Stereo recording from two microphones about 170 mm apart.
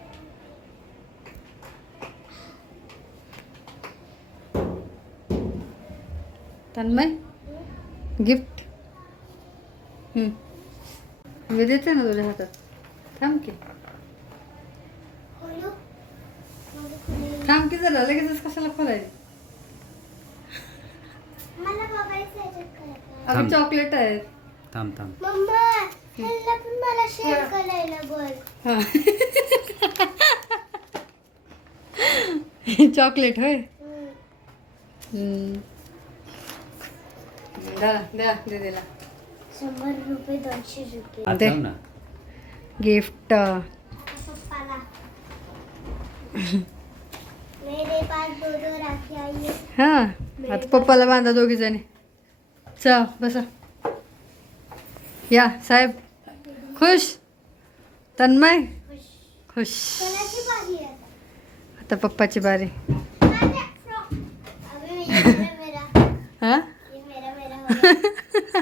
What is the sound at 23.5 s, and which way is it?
A woman's voice, 90° left.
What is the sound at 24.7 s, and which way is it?
A child's voice, 10° right (ahead or behind).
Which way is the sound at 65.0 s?
25° left (ahead or behind).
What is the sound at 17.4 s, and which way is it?
A woman's voice, 70° left (ahead or behind).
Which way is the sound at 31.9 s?
30° left (ahead or behind).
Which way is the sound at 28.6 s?
65° left (ahead or behind).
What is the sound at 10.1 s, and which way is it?
Speech, 70° left (ahead or behind).